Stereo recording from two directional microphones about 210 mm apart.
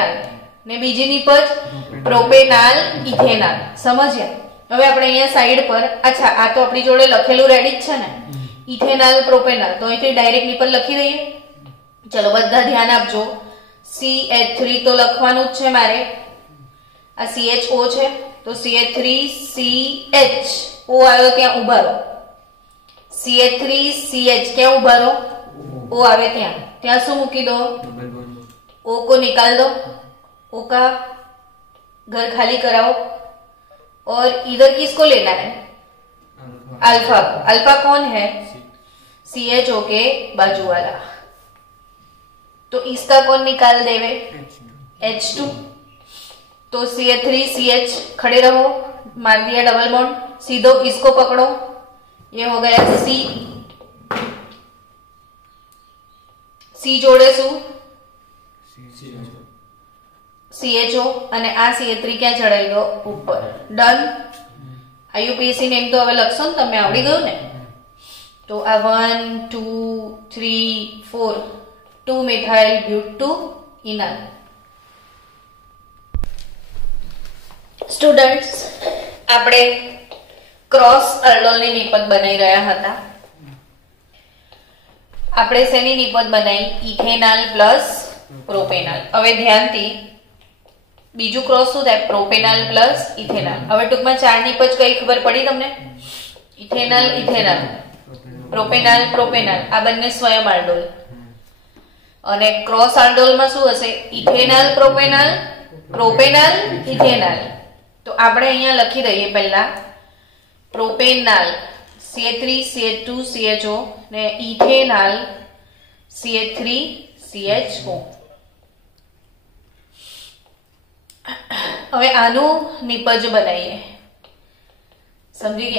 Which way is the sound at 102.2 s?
25° right (ahead or behind).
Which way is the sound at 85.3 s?
25° right (ahead or behind).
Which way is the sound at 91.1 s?
25° right (ahead or behind).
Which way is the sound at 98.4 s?
25° right (ahead or behind).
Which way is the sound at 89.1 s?
25° right (ahead or behind).